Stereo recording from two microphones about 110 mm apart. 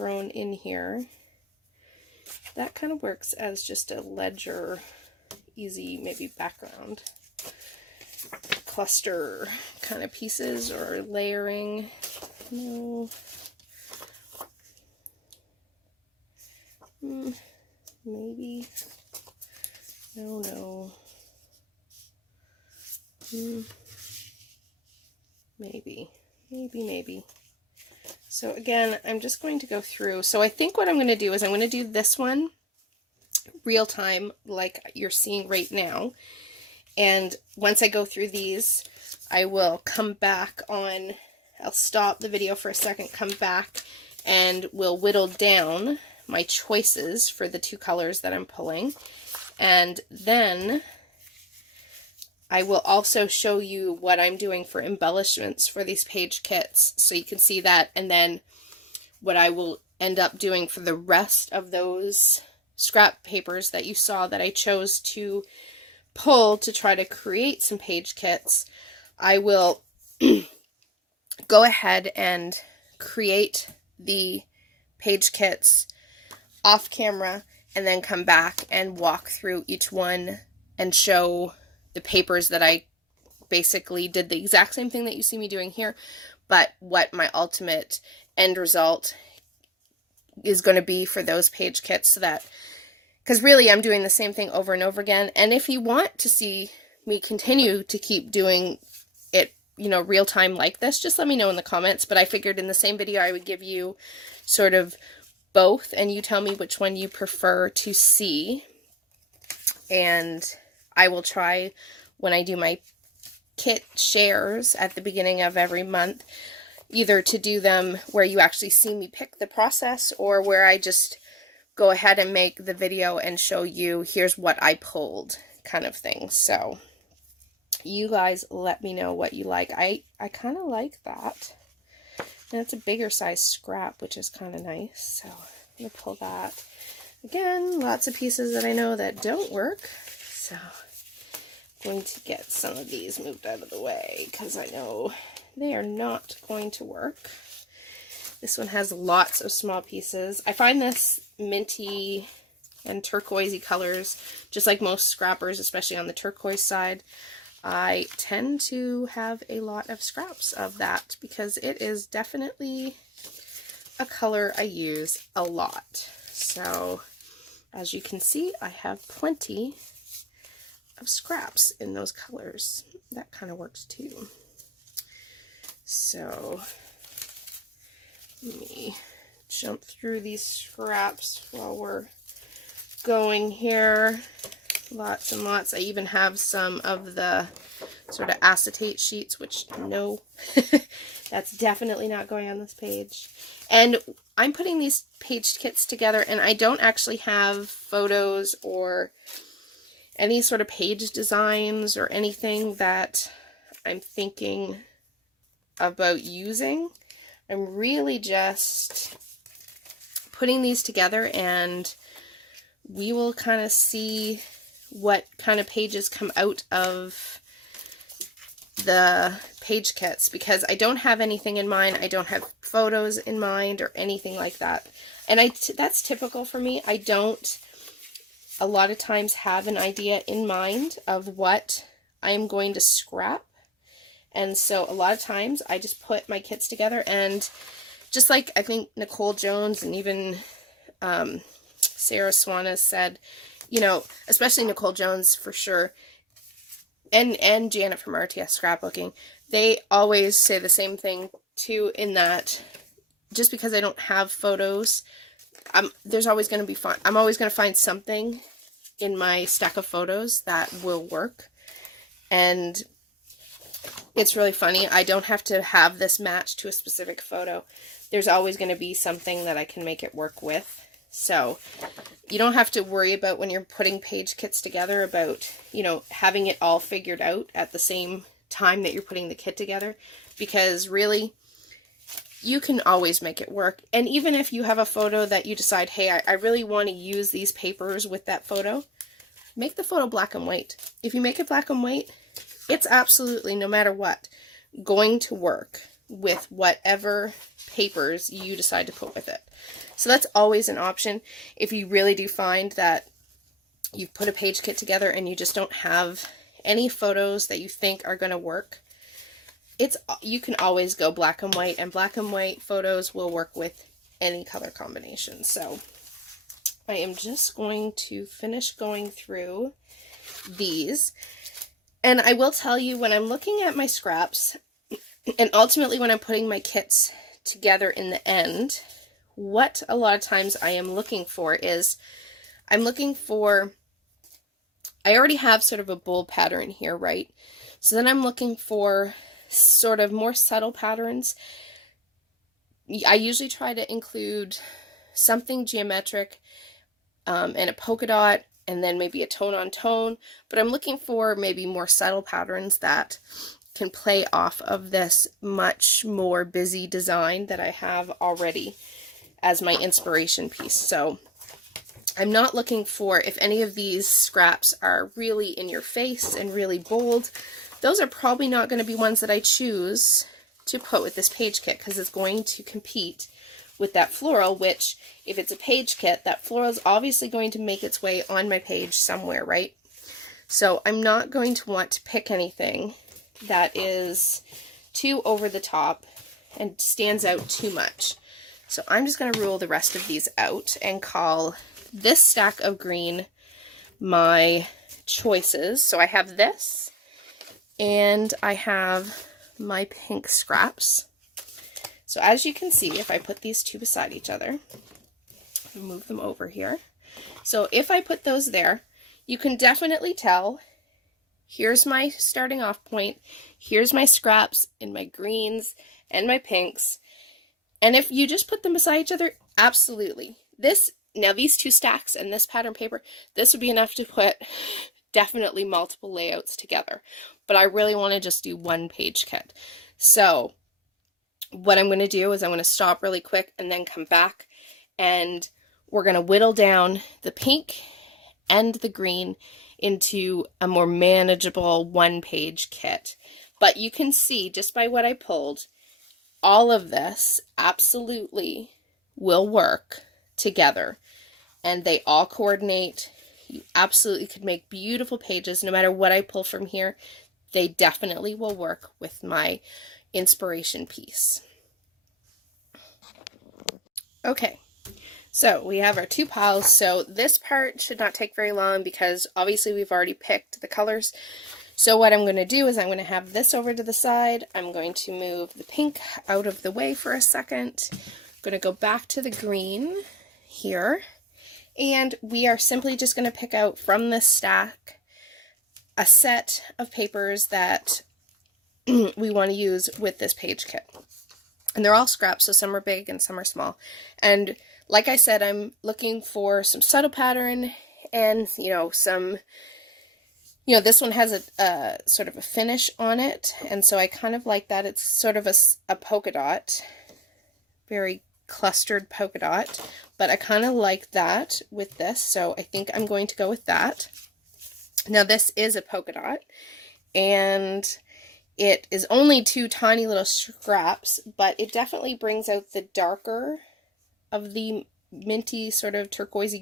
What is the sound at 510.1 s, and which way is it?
Speech, 45° left (ahead or behind).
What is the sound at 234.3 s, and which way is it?
Speech, 55° left (ahead or behind).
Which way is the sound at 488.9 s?
55° left (ahead or behind).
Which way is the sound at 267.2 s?
65° left (ahead or behind).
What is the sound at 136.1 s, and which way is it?
Speech, 40° left (ahead or behind).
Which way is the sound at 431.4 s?
65° left (ahead or behind).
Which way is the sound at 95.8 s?
35° left (ahead or behind).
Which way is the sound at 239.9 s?
50° left (ahead or behind).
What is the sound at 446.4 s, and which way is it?
Speech, 60° left (ahead or behind).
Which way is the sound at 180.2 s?
75° left (ahead or behind).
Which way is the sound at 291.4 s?
45° left (ahead or behind).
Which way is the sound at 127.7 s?
60° left (ahead or behind).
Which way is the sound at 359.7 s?
50° left (ahead or behind).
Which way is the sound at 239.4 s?
35° left (ahead or behind).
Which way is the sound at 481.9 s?
70° left (ahead or behind).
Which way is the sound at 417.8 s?
55° left (ahead or behind).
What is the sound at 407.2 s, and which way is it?
Speech, 65° left (ahead or behind).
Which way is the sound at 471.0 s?
40° left (ahead or behind).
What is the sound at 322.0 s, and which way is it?
Speech, 35° left (ahead or behind).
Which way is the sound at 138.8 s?
35° left (ahead or behind).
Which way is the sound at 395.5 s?
45° left (ahead or behind).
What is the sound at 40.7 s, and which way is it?
Speech, 75° left (ahead or behind).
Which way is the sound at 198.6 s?
45° left (ahead or behind).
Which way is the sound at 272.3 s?
45° left (ahead or behind).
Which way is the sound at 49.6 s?
45° left (ahead or behind).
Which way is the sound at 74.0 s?
30° left (ahead or behind).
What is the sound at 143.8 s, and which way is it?
Speech, 45° left (ahead or behind).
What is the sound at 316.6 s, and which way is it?
Speech, 70° left (ahead or behind).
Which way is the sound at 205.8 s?
50° left (ahead or behind).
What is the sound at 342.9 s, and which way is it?
Speech, 55° left (ahead or behind).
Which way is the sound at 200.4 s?
60° left (ahead or behind).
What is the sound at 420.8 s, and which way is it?
Speech, 65° left (ahead or behind).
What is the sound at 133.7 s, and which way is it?
Speech, 45° left (ahead or behind).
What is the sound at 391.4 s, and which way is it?
Speech, 35° left (ahead or behind).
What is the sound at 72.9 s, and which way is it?
Speech, 45° left (ahead or behind).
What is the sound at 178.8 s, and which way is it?
Speech, 30° left (ahead or behind).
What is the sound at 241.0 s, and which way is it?
Speech, 50° left (ahead or behind).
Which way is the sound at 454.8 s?
55° left (ahead or behind).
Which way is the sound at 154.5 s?
75° left (ahead or behind).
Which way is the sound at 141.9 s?
60° left (ahead or behind).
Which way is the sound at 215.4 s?
50° left (ahead or behind).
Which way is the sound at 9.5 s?
45° left (ahead or behind).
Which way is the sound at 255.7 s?
65° left (ahead or behind).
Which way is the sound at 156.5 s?
45° left (ahead or behind).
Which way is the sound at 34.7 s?
50° left (ahead or behind).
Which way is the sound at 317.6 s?
60° left (ahead or behind).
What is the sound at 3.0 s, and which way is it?
Speech, 90° left.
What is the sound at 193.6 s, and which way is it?
Speech, 60° left (ahead or behind).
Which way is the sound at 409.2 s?
55° left (ahead or behind).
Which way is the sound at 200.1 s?
40° left (ahead or behind).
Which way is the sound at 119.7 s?
35° left (ahead or behind).